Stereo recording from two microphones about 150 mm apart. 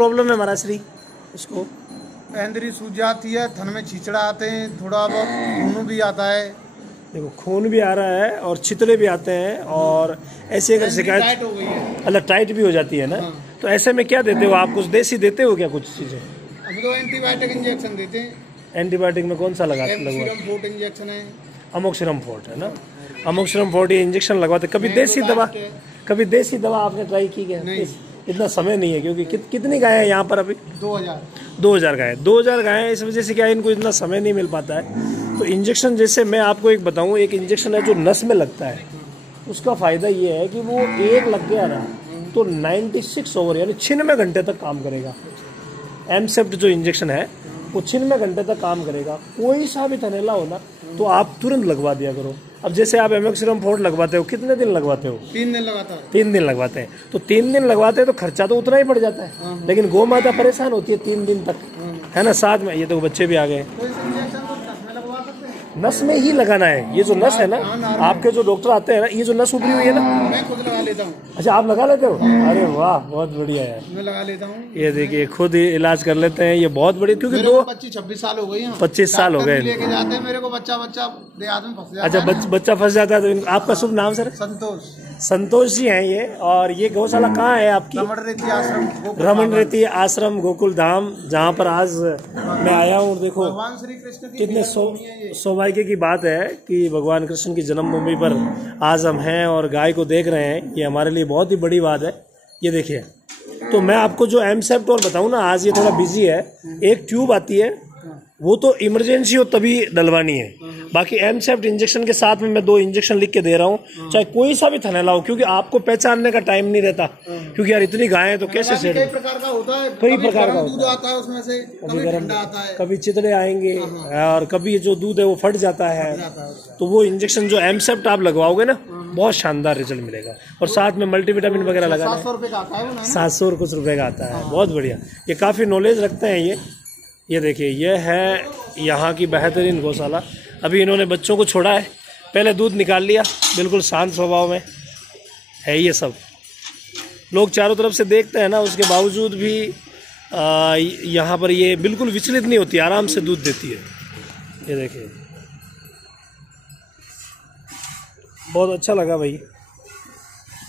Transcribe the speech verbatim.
Problem है महाराज श्री इसको? पैंदरी सूज जाती है, थन में छिचड़ा आते हैं, थोड़ा बहुत खून भी आता है। देखो खून भी आ रहा है और छितड़े भी आते हैं और ऐसे अगर शिकायत हो गई है, अल्लाह टाइट भी हो जाती है ना। हाँ। तो ऐसे में क्या देते हो आप? कुछ देसी देते हो क्या कुछ चीजें? अभी तो एंटीबायोटिक इंजेक्शन देते हैं। एंटीबायोटिक में कौन सा लगाते? लगभग इंजेक्शन है, अमोक्सिलम फोर्ट है ना, अमोक्सिलम फोर्ट ये इंजेक्शन लगवाते। कभी देसी दवा, कभी देसी दवा आपने ट्राई की क्या? इतना समय नहीं है क्योंकि कि, कितनी गायें हैं यहाँ पर अभी? दो हजार दो हजार गायें दो हजार गायें इस वजह से क्या इनको इतना समय नहीं मिल पाता है। तो इंजेक्शन जैसे मैं आपको एक बताऊँ, एक इंजेक्शन है जो नस में लगता है, उसका फ़ायदा ये है कि वो एक लग गया ना तो छियानवे ओवर यानी छियानवे घंटे तक काम करेगा। एमसेप्ट जो इंजेक्शन है वो छियानवे घंटे तक काम करेगा। कोई सा भी थनैला हो ना तो आप तुरंत लगवा दिया करो। अब जैसे आप अमोक्सिलम फोर्ट लगवाते हो, कितने दिन लगवाते हो? तीन दिन लगाता है। तीन दिन लगवाते हैं तो तीन दिन लगवाते हैं तो खर्चा तो उतना ही पड़ जाता है, लेकिन गौ माता परेशान होती है तीन दिन तक, है ना। साथ में ये तो बच्चे भी आ गए। नस में ही लगाना है। ये जो नस है ना, आपके जो डॉक्टर आते हैं ना, ये जो नस उभरी हुई है ना, मैं खुद लगा लेता हूँ। अच्छा आप लगा लेते हो? अरे वाह बहुत बढ़िया है, मैं लगा लेता हूँ। ये देखिए खुद ही इलाज कर लेते हैं, ये बहुत बढ़िया। क्योंकि दो पच्चीस छब्बीस साल हो गई है, पच्चीस साल हो गए लेके जाते हैं मेरे को। बच्चा बच्चा देहात में फंस जाता है। अच्छा बच्चा फंस जाता है। तो आपका शुभ नाम सर? संतोष। संतोष जी हैं ये। और ये गौशाला कहाँ है आपकी? रमन रेती आश्रम, रमन रेती आश्रम गोकुल धाम, जहाँ पर आज मैं आया हूँ। देखो भगवान श्री कृष्ण की कितने सौभाग्य की बात है कि भगवान कृष्ण की जन्मभूमि पर आज हम हैं और गाय को देख रहे हैं। ये हमारे लिए बहुत ही बड़ी बात है। ये देखिए, तो मैं आपको जो एमसेप्ट और बताऊँ ना, आज ये थोड़ा बिजी है। एक ट्यूब आती है, वो तो इमरजेंसी हो तभी डलवानी है। बाकी एमसेप्ट इंजेक्शन के साथ में मैं दो इंजेक्शन लिख के दे रहा हूँ, चाहे कोई सा भी थनैला हो, क्योंकि आपको पहचानने का टाइम नहीं रहता। क्योंकि यार इतनी गायें तो कैसे सेट? कई प्रकार का होता है, कई प्रकार का दूध आता है उसमें से, कभी ठंडा आता है, कभी चितड़े आएंगे और कभी जो दूध है वो फट जाता है। तो वो इंजेक्शन जो एमसेप्ट आप लगवाओगे ना, बहुत शानदार रिजल्ट मिलेगा। और साथ में मल्टीविटामिन वगैरह लगाना। सात सौ रुपए का आता है, सात सौ कुछ रुपए का आता है। बहुत बढ़िया, ये काफी नॉलेज रखते हैं ये। ये देखिए, ये है यहाँ की बेहतरीन गौशाला। अभी इन्होंने बच्चों को छोड़ा है, पहले दूध निकाल लिया, बिल्कुल शांत स्वभाव में है ये सब। लोग चारों तरफ से देखते हैं ना, उसके बावजूद भी यहाँ पर ये बिल्कुल विचलित नहीं होती, आराम से दूध देती है। ये देखिए, बहुत अच्छा लगा भाई।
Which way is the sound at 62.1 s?
15° right (ahead or behind).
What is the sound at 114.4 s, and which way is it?
Speech, 50° right (ahead or behind).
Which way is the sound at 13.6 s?
10° right (ahead or behind).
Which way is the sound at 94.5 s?
90° right.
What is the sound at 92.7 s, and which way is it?
Speech, 40° right (ahead or behind).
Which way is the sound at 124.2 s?
10° left (ahead or behind).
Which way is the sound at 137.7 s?
Centre (ahead or behind).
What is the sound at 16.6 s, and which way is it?
Speech, 90° right.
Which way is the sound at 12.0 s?
20° right (ahead or behind).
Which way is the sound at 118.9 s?
45° left (ahead or behind).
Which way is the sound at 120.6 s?
90° left.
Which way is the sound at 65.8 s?
30° right (ahead or behind).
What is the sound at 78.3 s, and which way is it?
A man's voice, 25° right (ahead or behind).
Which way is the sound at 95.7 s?
10° right (ahead or behind).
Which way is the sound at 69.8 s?
80° right.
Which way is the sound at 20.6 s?
85° right.